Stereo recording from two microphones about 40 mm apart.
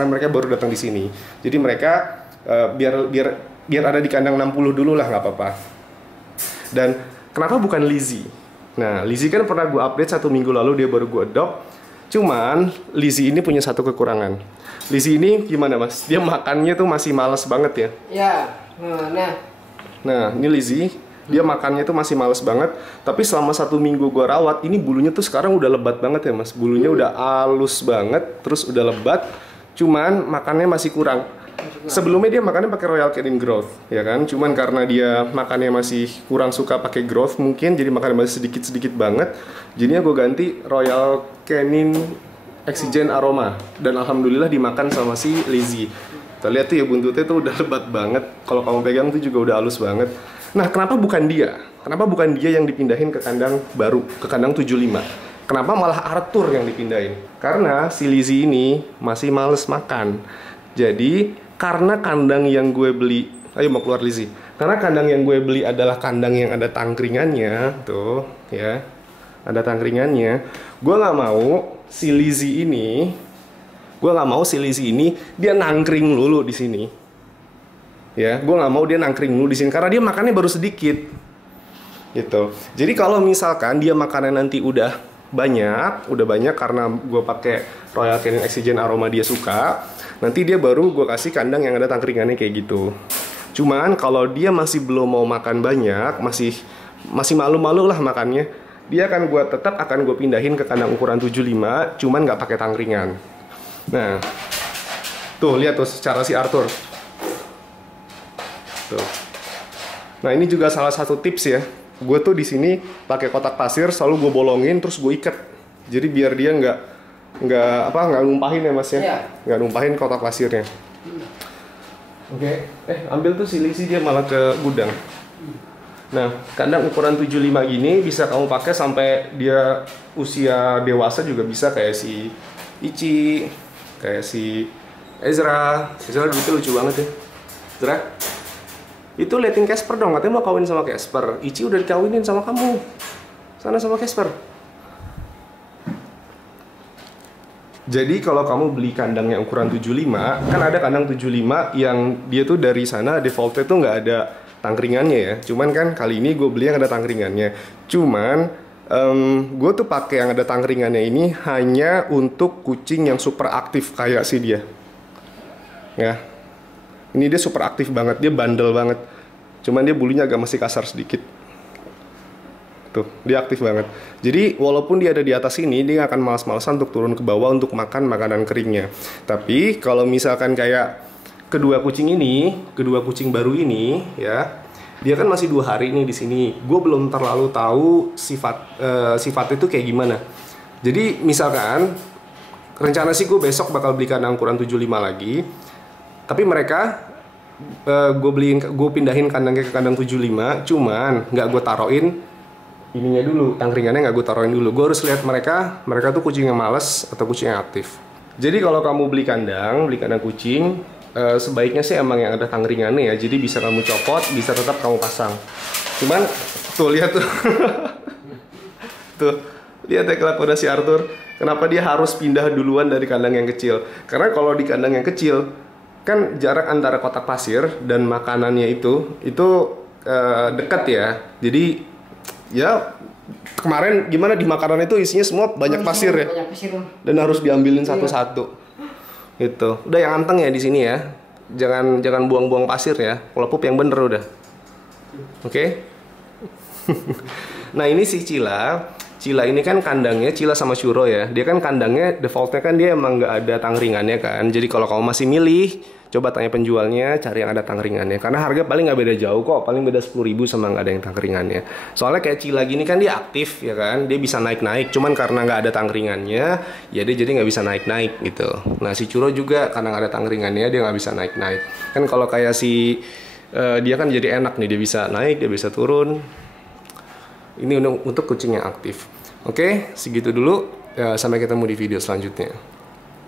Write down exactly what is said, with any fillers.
Mereka baru datang di sini. Jadi mereka uh, biar biar biar ada di kandang enam puluh dulu lah, nggak apa-apa. Dan kenapa bukan Lizzie? Nah, Lizzie kan pernah gue update satu minggu lalu, dia baru gue adopt. Cuman Lizzie ini punya satu kekurangan. Lizzie ini gimana, Mas? Dia makannya tuh masih males banget ya? Ya, nah. Nah, ini Lizzie, dia makannya tuh masih males banget. Tapi selama satu minggu gue rawat, ini bulunya tuh sekarang udah lebat banget ya, Mas. Bulunya hmm. udah halus banget, terus udah lebat. Cuman makannya masih kurang. Sebelumnya dia makannya pakai Royal Canin Growth, ya kan? Cuman karena dia makannya masih kurang suka pakai growth mungkin, jadi makannya masih sedikit-sedikit banget. Jadinya gue ganti Royal Canin Exigent Aroma, dan alhamdulillah dimakan sama si Lizzie. Kita lihat tuh ya, buntutnya tuh udah lebat banget. Kalau kamu pegang tuh juga udah halus banget. Nah, kenapa bukan dia? Kenapa bukan dia yang dipindahin ke kandang baru, ke kandang tujuh puluh lima? Kenapa malah Arthur yang dipindahin? Karena si Lizzie ini masih males makan. Jadi karena kandang yang gue beli, ayo mau keluar Lizzie. Karena kandang yang gue beli adalah kandang yang ada tangkringannya, tuh ya, ada tangkringannya. Gue nggak mau si Lizzie ini, gue nggak mau si Lizzie ini dia nangkring dulu di sini. Ya, gue nggak mau dia nangkring dulu di sini karena dia makannya baru sedikit, gitu. Jadi kalau misalkan dia makannya nanti udah banyak, udah banyak karena gue pakai Royal Canin Exigent Aroma dia suka, nanti dia baru gue kasih kandang yang ada tangkringannya kayak gitu. Cuman kalau dia masih belum mau makan banyak, masih masih malu-malu lah makannya, dia akan gue tetap akan gue pindahin ke kandang ukuran tujuh puluh lima, cuman nggak pakai tangkringan. Nah, tuh lihat tuh secara si Arthur. Tuh. Nah, ini juga salah satu tips ya. Gue tuh di sini pakai kotak pasir, selalu gue bolongin terus gue ikat. Jadi biar dia nggak nggak apa nggak numpahin ya, Mas ya, ya. Nggak numpahin kotak pasirnya. Hmm. Oke, okay. eh ambil tuh si Lizzie, dia malah ke gudang. Nah, kandang ukuran tujuh puluh lima gini bisa kamu pakai sampai dia usia dewasa juga bisa, kayak si Ichi, kayak si Ezra. Ezra dulu tuh lucu banget ya. Ezra, itu liatin Casper dong, katanya mau kawin sama Casper. Ichi udah dikawinin sama kamu. Sana sama Casper. Jadi kalau kamu beli kandang yang ukuran tujuh puluh lima, kan ada kandang tujuh puluh lima yang dia tuh dari sana defaultnya tuh nggak ada tangkringannya ya. Cuman kan kali ini gue beli yang ada tangkringannya. Cuman um, gue tuh pakai yang ada tangkringannya ini hanya untuk kucing yang super aktif kayak si dia. Ya, ini dia super aktif banget, dia bandel banget. Cuman dia bulunya agak masih kasar sedikit. Tuh, dia aktif banget. Jadi walaupun dia ada di atas ini, dia akan malas-malasan untuk turun ke bawah untuk makan makanan keringnya. Tapi kalau misalkan kayak kedua kucing ini, kedua kucing baru ini, ya, dia kan masih dua hari nih di sini. Gue belum terlalu tahu sifat uh, sifatnya itu kayak gimana. Jadi misalkan rencana sih gue besok bakal beli kandang ukuran tujuh puluh lima lagi. Tapi mereka uh, gue beliin, gue pindahin kandangnya ke kandang tujuh puluh lima. Cuman nggak gue taruhin ininya dulu, tangkringannya nggak gue taruhin dulu. Gue harus lihat mereka, mereka tuh kucing yang males atau kucing yang aktif. Jadi kalau kamu beli kandang, beli kandang kucing, uh, sebaiknya sih emang yang ada tangkringannya ya. Jadi bisa kamu copot, bisa tetap kamu pasang. Cuman tuh lihat tuh, tuh lihat ya kelakuan si Arthur. Kenapa dia harus pindah duluan dari kandang yang kecil? Karena kalau di kandang yang kecil, kan jarak antara kotak pasir dan makanannya itu itu uh, dekat ya. Jadi ya kemarin gimana di makanan itu isinya semua banyak pasir ya, banyak pasir. Dan harus diambilin satu-satu. Gitu. Udah yang anteng ya di sini ya. Jangan jangan buang-buang pasir ya. Kalau pup yang bener udah. Oke. Okay? Nah ini si Cila. Cila ini kan kandangnya, Cila sama Shuro ya. Dia kan kandangnya defaultnya kan dia emang nggak ada tangkringannya kan. Jadi kalau kamu masih milih, coba tanya penjualnya, cari yang ada tangkringannya. Karena harga paling nggak beda jauh kok, paling beda sepuluh ribu sama nggak ada yang tangkringannya. Soalnya kayak Cila gini kan dia aktif ya kan, dia bisa naik-naik. Cuman karena nggak ada tangkringannya, ya dia jadi nggak bisa naik-naik gitu. Nah si Shuro juga karena nggak ada tangkringannya, dia nggak bisa naik-naik. Kan kalau kayak si uh, dia kan jadi enak nih, dia bisa naik, dia bisa turun. Ini untuk kucing yang aktif. Oke, segitu dulu. Ya, sampai ketemu di video selanjutnya.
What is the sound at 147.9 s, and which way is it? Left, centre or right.
Speech, centre.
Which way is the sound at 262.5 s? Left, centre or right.
Centre.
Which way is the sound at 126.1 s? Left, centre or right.
Centre.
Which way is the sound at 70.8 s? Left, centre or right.
Centre.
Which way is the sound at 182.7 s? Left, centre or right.
Centre.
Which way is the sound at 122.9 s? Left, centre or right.
Left.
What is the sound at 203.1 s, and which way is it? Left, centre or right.
Speech, centre.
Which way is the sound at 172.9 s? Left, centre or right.
Centre.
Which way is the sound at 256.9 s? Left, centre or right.
Left.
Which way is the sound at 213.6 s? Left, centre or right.
Centre.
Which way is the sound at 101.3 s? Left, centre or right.
Centre.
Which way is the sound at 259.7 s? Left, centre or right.
Left.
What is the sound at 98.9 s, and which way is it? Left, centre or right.
A man's voice, left.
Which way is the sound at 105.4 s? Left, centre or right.
Centre.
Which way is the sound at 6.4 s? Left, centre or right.
Centre.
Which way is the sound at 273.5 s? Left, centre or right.
Centre.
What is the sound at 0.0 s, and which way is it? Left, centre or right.
Speech, centre.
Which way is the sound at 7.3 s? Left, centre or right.
Centre.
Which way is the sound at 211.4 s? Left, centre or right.
Centre.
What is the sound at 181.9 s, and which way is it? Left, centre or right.
Speech, left.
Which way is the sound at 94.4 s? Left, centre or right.
Centre.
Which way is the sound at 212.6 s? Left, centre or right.
Centre.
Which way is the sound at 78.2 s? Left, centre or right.
Centre.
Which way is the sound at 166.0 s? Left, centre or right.
Centre.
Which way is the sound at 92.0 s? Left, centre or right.
Centre.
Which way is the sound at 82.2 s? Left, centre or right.
Centre.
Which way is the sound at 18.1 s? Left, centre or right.
Centre.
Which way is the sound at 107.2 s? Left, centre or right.
Right.